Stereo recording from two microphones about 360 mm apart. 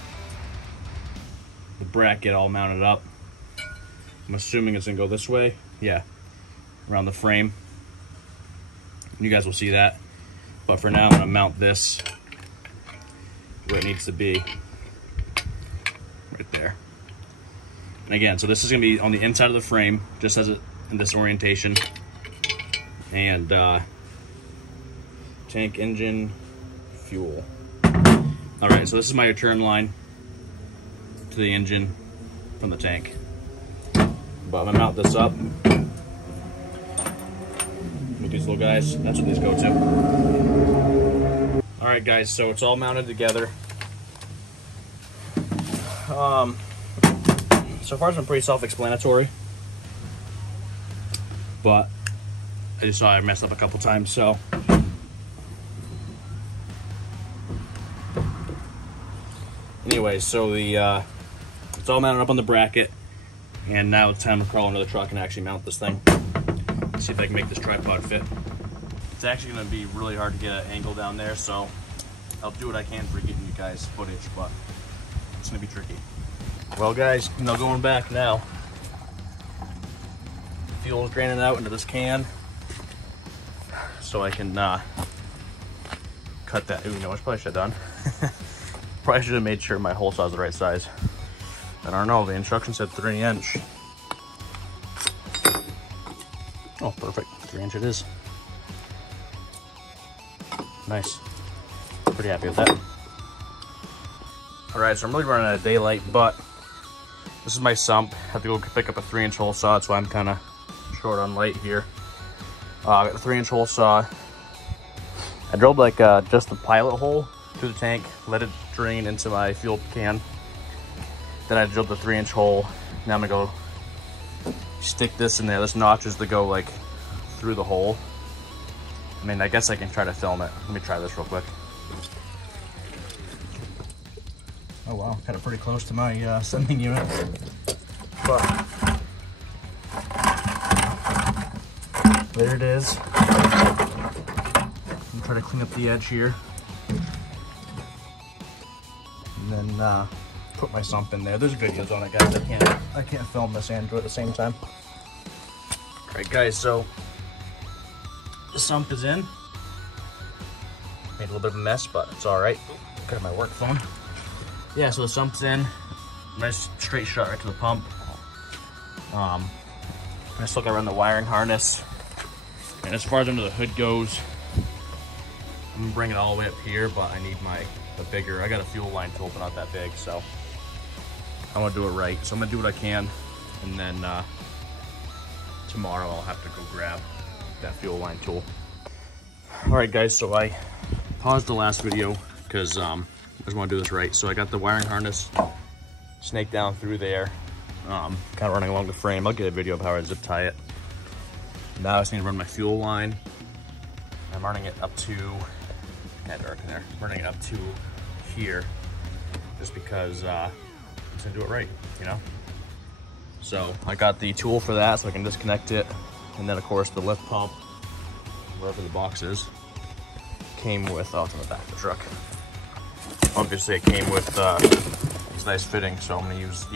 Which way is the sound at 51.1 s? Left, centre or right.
Centre.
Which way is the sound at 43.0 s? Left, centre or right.
Centre.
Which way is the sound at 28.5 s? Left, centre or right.
Right.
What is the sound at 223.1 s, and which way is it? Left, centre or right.
Speech, centre.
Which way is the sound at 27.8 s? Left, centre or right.
Centre.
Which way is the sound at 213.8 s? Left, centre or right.
Centre.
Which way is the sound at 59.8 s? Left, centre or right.
Centre.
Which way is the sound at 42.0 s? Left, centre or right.
Right.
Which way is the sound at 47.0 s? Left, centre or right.
Centre.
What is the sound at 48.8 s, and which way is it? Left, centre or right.
Speech, centre.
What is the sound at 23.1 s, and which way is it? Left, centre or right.
Speech, right.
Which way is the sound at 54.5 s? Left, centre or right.
Centre.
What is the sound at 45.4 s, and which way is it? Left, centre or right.
Vehicle, centre.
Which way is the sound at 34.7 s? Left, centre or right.
Centre.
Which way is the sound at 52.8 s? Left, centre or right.
Right.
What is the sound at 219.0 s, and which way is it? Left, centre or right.
Speech, centre.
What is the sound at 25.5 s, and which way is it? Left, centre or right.
Speech, centre.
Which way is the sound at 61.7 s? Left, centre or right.
Centre.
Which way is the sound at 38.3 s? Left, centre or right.
Centre.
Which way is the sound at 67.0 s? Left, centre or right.
Right.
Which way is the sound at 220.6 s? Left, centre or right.
Centre.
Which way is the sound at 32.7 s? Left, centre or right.
Centre.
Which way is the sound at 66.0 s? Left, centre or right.
Centre.